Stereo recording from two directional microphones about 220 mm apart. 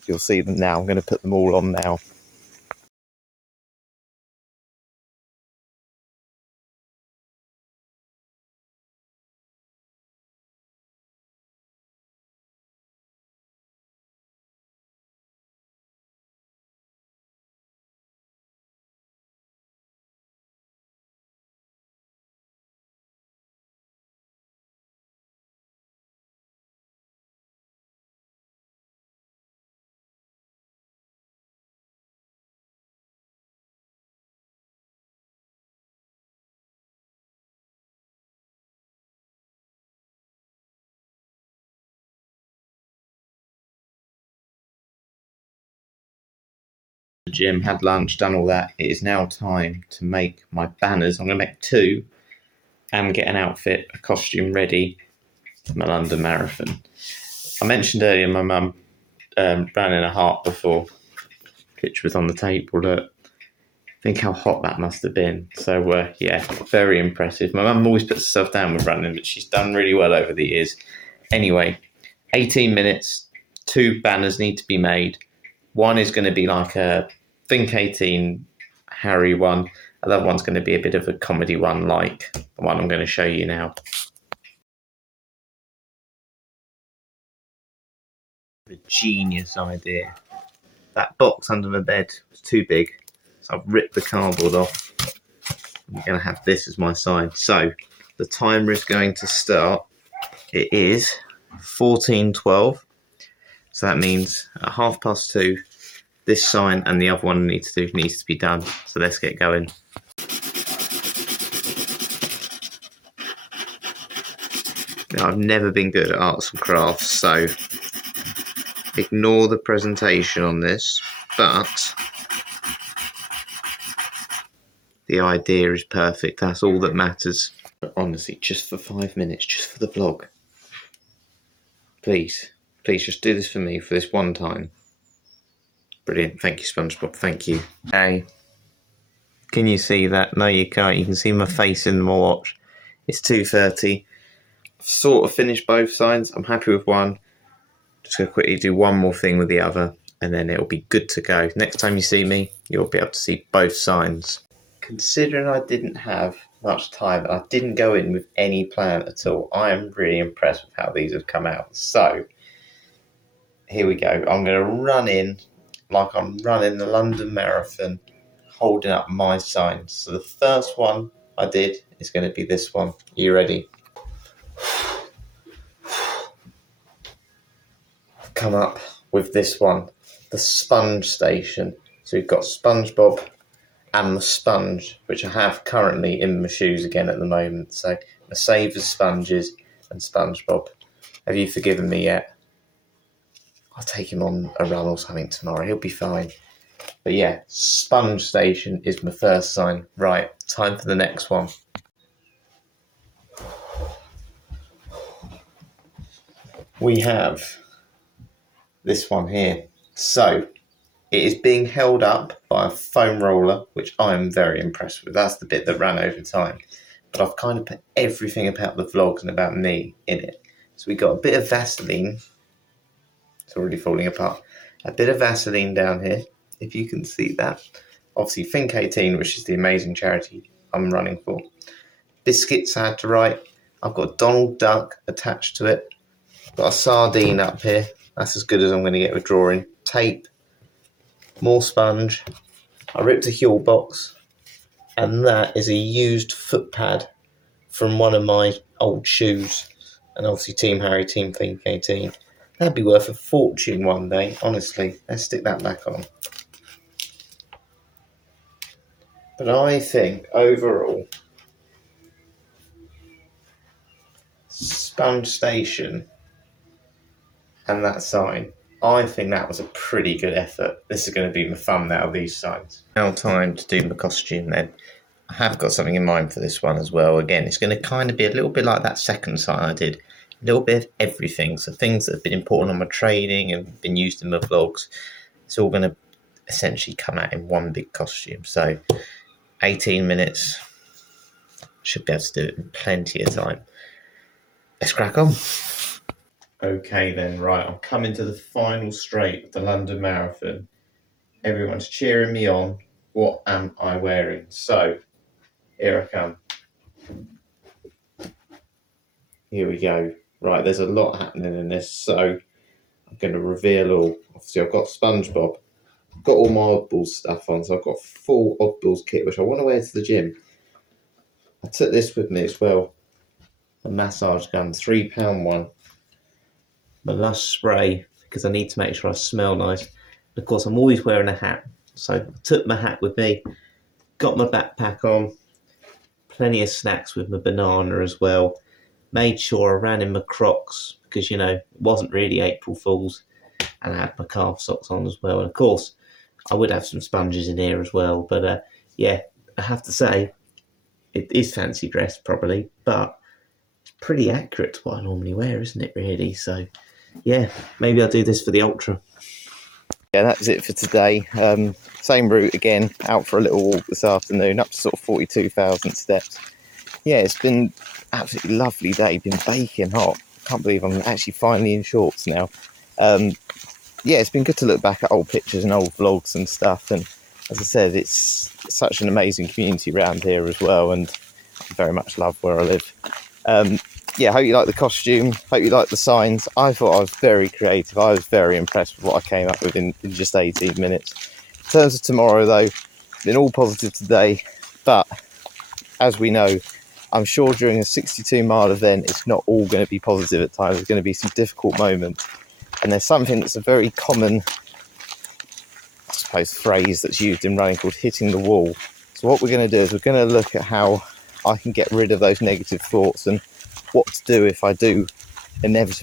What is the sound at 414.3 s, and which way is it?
Speech, 15° left (ahead or behind).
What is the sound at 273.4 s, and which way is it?
Speech, 55° right (ahead or behind).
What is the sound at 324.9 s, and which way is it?
Speech, 30° left (ahead or behind).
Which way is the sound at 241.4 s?
25° left (ahead or behind).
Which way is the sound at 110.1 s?
35° right (ahead or behind).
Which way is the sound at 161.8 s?
15° left (ahead or behind).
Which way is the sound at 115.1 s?
5° left (ahead or behind).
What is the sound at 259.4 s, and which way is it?
Speech, 15° left (ahead or behind).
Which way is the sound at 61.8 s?
15° left (ahead or behind).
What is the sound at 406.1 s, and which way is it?
Speech, 15° left (ahead or behind).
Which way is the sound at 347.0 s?
20° left (ahead or behind).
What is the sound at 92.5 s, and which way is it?
Speech, 10° left (ahead or behind).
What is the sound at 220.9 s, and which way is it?
Speech, 15° left (ahead or behind).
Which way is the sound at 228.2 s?
15° left (ahead or behind).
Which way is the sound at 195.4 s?
5° left (ahead or behind).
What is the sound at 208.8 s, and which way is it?
Speech, 10° left (ahead or behind).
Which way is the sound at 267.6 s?
15° left (ahead or behind).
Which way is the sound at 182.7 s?
15° left (ahead or behind).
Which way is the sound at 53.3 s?
5° left (ahead or behind).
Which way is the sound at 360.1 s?
10° left (ahead or behind).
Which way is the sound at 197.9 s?
20° left (ahead or behind).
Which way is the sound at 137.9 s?
15° left (ahead or behind).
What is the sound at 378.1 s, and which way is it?
Speech, 40° left (ahead or behind).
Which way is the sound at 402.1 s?
40° right (ahead or behind).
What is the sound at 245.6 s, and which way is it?
Speech, 25° left (ahead or behind).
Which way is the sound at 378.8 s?
10° left (ahead or behind).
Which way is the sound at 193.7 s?
20° left (ahead or behind).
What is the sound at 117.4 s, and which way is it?
Rub, 35° right (ahead or behind).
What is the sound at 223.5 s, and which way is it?
Speech, 5° left (ahead or behind).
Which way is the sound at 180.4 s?
25° left (ahead or behind).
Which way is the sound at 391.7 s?
15° left (ahead or behind).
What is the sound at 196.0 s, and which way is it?
Speech, 15° left (ahead or behind).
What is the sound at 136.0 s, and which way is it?
Speech, 5° left (ahead or behind).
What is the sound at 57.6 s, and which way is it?
Speech, 5° left (ahead or behind).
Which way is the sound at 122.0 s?
35° right (ahead or behind).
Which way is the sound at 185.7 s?
20° left (ahead or behind).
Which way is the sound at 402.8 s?
10° left (ahead or behind).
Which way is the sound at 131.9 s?
5° left (ahead or behind).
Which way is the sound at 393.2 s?
10° left (ahead or behind).